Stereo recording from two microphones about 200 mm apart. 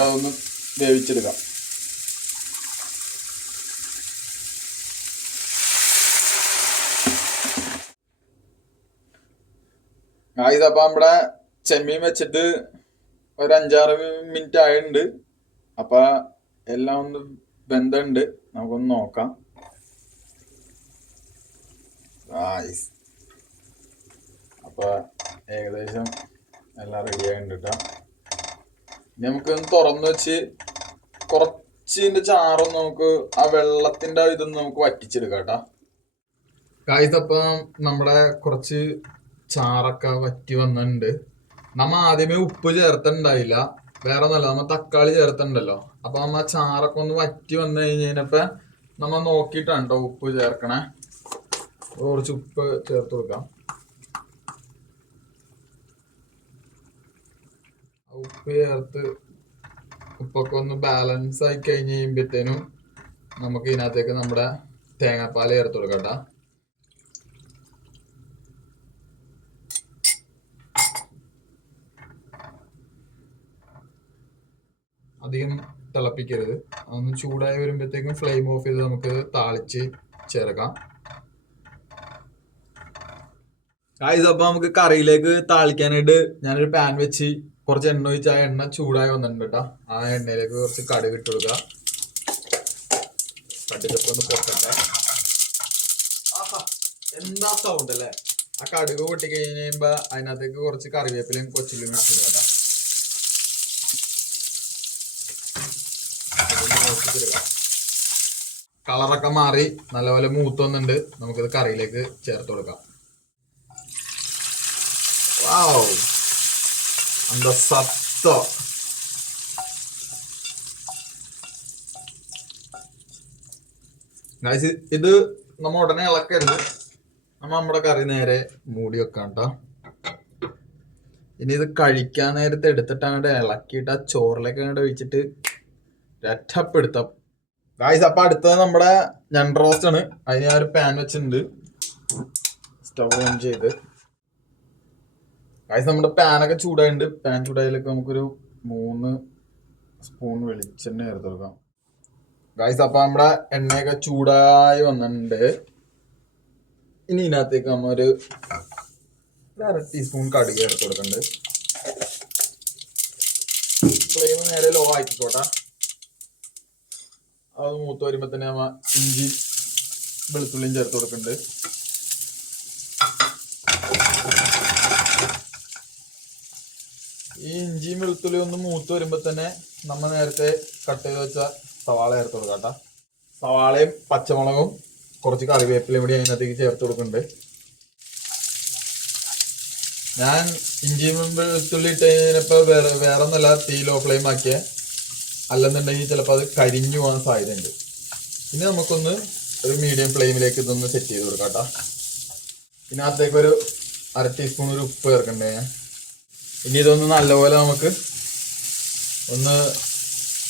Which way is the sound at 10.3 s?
25° left (ahead or behind).